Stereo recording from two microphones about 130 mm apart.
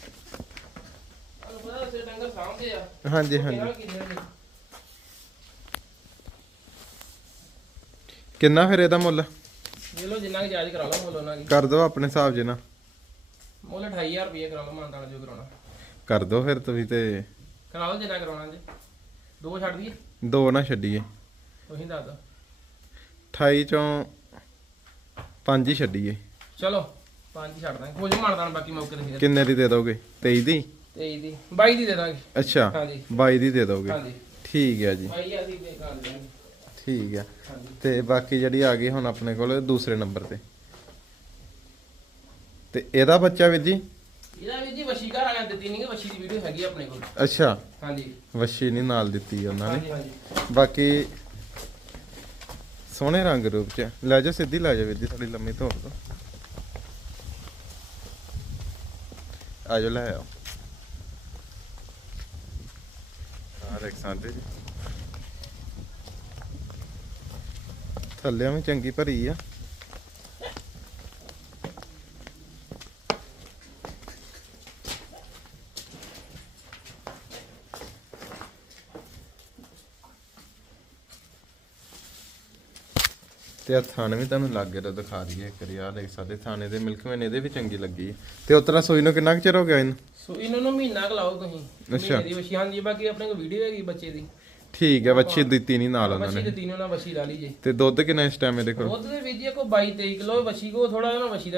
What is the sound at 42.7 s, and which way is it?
Speech, 15° right (ahead or behind).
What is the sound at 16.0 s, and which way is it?
A man's voice, 15° right (ahead or behind).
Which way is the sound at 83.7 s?
10° right (ahead or behind).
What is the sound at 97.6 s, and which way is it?
Speech, 15° right (ahead or behind).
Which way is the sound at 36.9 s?
30° right (ahead or behind).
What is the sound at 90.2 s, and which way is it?
Speech, 10° right (ahead or behind).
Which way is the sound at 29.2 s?
15° right (ahead or behind).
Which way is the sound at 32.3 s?
15° right (ahead or behind).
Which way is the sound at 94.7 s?
15° right (ahead or behind).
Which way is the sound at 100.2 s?
Centre (ahead or behind).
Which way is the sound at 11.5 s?
20° right (ahead or behind).